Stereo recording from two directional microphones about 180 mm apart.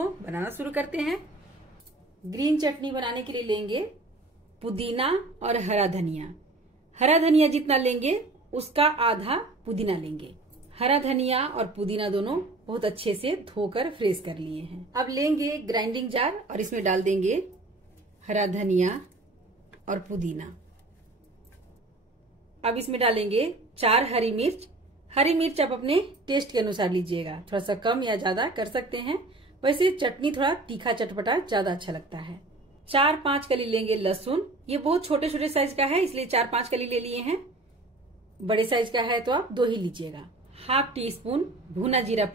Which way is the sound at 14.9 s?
20° right (ahead or behind).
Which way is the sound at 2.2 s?
20° right (ahead or behind).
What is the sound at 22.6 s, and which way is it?
A woman's voice, 35° right (ahead or behind).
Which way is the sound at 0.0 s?
10° right (ahead or behind).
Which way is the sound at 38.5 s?
30° right (ahead or behind).